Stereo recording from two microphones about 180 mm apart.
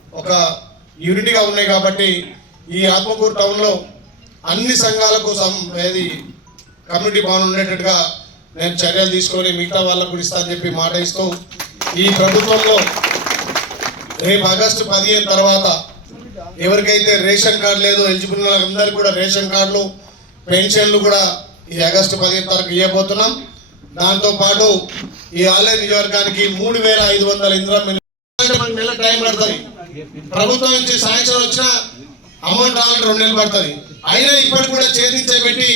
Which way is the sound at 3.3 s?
90° left.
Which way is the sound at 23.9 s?
90° left.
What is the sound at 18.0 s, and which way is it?
A man's voice, 70° left (ahead or behind).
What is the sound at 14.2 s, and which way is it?
A man's voice, 90° left.